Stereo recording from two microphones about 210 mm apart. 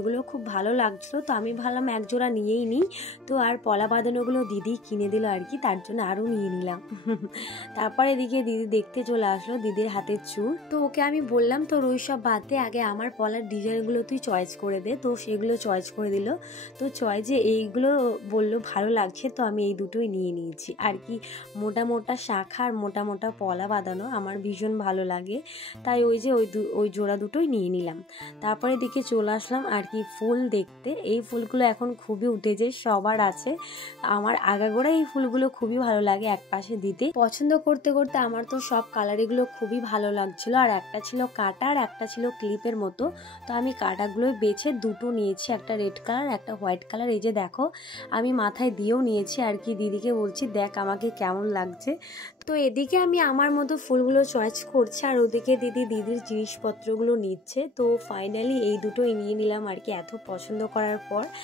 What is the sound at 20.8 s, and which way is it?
Speech, 30° left (ahead or behind).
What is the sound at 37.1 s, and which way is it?
Speech, 40° left (ahead or behind).